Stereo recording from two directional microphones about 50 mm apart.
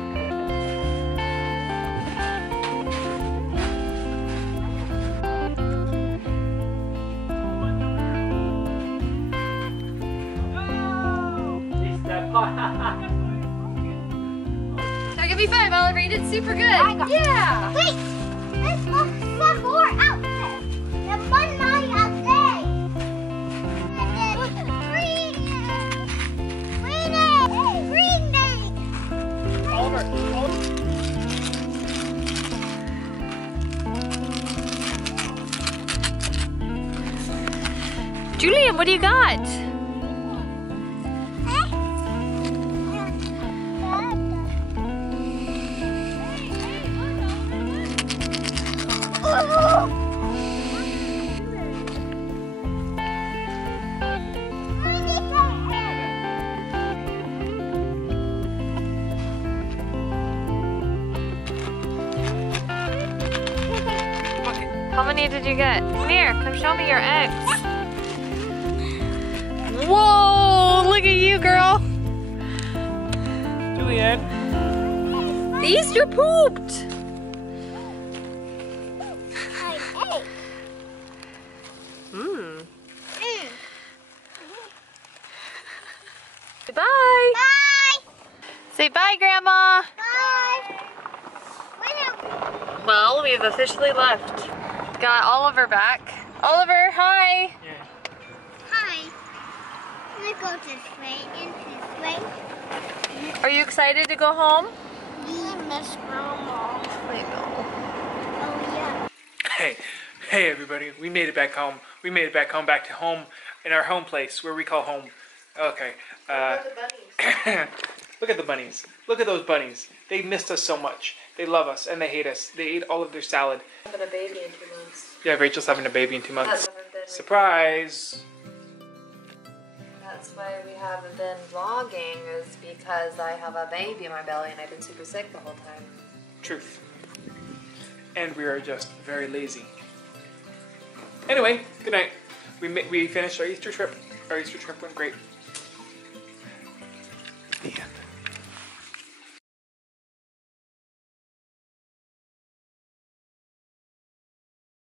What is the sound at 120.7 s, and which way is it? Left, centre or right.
Speech, centre.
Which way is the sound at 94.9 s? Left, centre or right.
Right.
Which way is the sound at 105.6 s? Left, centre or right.
Centre.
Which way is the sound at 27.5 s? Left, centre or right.
Left.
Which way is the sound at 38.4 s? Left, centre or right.
Centre.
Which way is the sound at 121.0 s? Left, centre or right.
Centre.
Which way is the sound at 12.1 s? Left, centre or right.
Centre.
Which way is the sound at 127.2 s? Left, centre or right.
Centre.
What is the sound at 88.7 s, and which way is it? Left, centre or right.
A woman's voice, left.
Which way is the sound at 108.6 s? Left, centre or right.
Left.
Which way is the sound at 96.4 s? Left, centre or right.
Left.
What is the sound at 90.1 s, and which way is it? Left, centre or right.
Child singing, left.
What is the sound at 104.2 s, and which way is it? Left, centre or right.
Speech, left.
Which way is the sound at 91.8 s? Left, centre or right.
Left.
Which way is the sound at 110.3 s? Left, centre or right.
Centre.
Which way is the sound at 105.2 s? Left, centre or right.
Centre.